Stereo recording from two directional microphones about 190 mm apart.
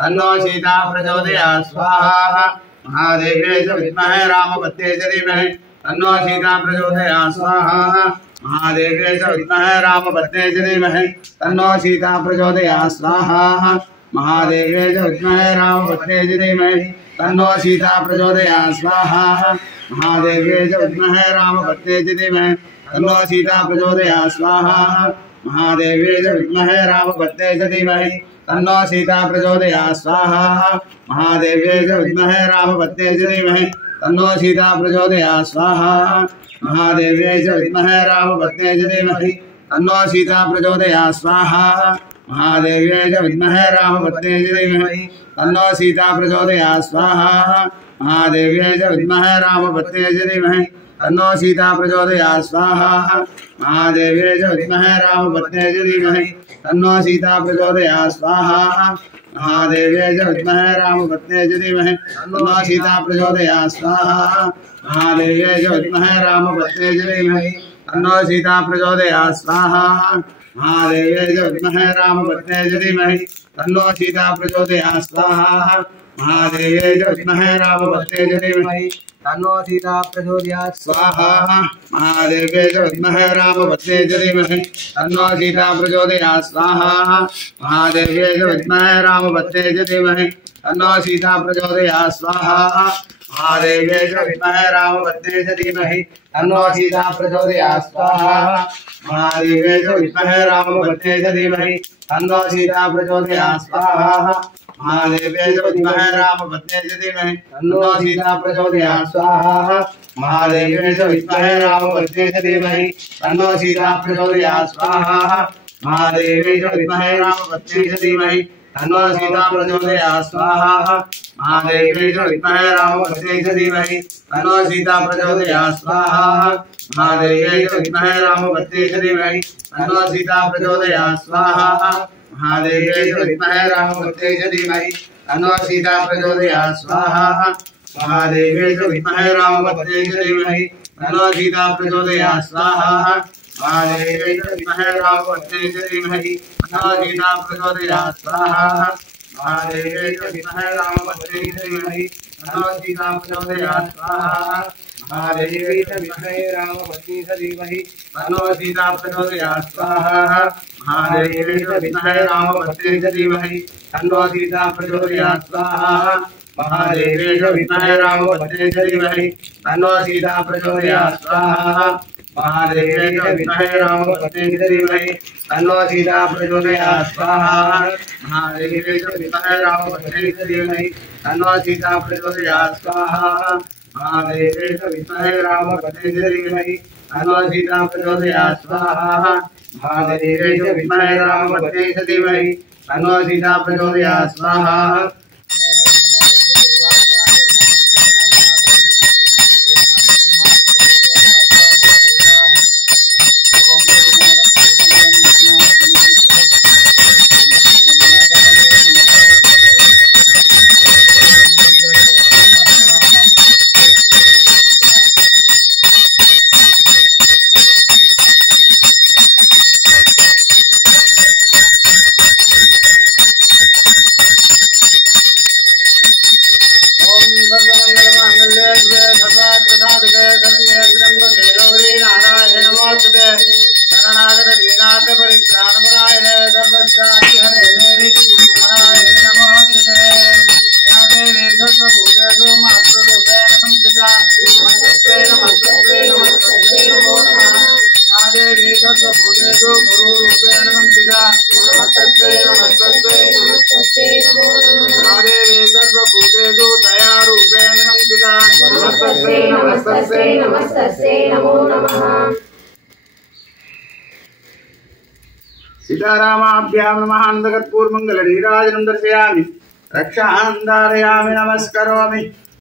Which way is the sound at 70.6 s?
40° left (ahead or behind).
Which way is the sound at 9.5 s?
5° right (ahead or behind).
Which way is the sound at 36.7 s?
30° left (ahead or behind).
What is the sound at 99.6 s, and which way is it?
Speech, 15° right (ahead or behind).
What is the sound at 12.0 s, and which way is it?
A man's voice, 20° left (ahead or behind).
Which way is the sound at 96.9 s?
10° right (ahead or behind).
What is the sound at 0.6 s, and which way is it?
A man's voice, centre (ahead or behind).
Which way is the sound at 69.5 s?
20° left (ahead or behind).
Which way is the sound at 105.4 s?
20° right (ahead or behind).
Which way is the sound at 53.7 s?
35° left (ahead or behind).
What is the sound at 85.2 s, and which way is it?
A man's voice, 30° left (ahead or behind).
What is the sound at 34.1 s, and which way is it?
Mantra, 25° left (ahead or behind).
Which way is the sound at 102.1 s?
20° right (ahead or behind).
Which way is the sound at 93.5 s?
Centre (ahead or behind).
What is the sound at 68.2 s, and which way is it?
A man's voice, 5° left (ahead or behind).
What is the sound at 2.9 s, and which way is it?
A man's voice, 5° right (ahead or behind).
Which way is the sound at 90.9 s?
20° left (ahead or behind).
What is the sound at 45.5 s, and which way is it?
Mantra, 35° left (ahead or behind).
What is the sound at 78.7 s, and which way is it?
Speech, 10° right (ahead or behind).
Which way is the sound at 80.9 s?
45° left (ahead or behind).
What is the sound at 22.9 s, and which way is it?
Speech, 35° left (ahead or behind).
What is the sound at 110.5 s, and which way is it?
Speech, 15° right (ahead or behind).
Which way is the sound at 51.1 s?
15° left (ahead or behind).